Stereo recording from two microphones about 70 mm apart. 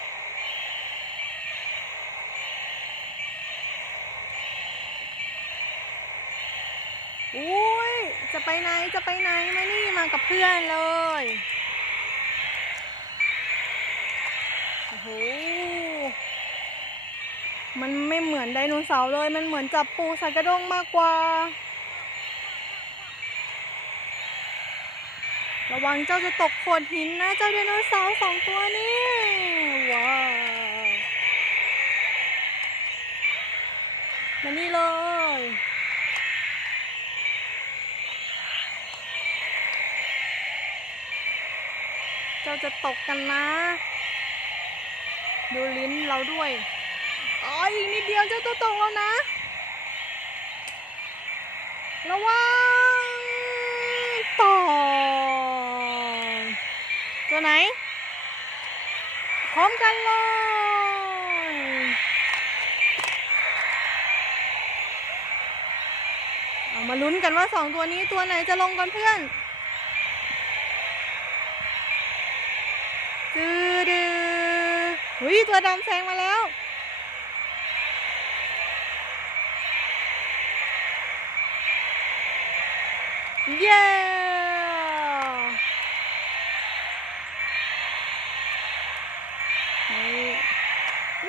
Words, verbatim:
อุ้ยจะไปไหนจะไปไหนมานี่มากับเพื่อนเลยโอ้โหมันไม่เหมือนไดโนเสาร์เลยมันเหมือนจับปูใส่กระด้งมากกว่าระวังเจ้าจะตกโขดหินนะเจ้าไดโนเสาร์สองตัวนี้ว้าวมานี่เลยเจ้าจะตกกันนะดูลิ้นเราด้วยอ๋ออีกนิดเดียวเจ้าจะตกแล้วนะระวังต่อตัวไหนพร้อมกันเลยเอามาลุ้นกันว่าสองตัวนี้ตัวไหนจะลงก่อนเพื่อนจืดดื้อหุ้ยตัวดำแซงมาแล้วเย้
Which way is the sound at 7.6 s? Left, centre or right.
Left.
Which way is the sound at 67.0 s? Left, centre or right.
Centre.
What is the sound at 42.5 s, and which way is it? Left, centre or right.
Speech, centre.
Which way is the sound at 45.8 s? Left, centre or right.
Centre.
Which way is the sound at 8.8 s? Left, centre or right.
Left.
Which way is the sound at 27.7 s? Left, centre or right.
Left.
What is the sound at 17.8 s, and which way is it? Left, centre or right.
Speech, left.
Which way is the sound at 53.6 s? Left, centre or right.
Centre.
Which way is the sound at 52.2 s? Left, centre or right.
Centre.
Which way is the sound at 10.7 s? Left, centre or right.
Centre.